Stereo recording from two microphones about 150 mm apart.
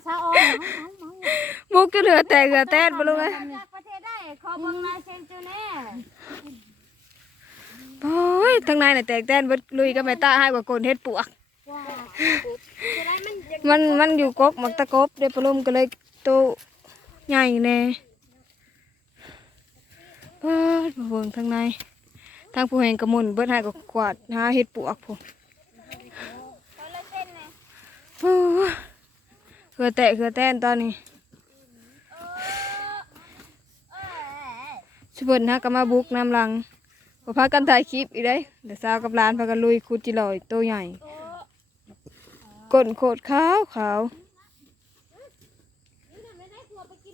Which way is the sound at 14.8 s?
25° right (ahead or behind).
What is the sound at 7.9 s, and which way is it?
Speech, 15° right (ahead or behind).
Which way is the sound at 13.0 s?
55° left (ahead or behind).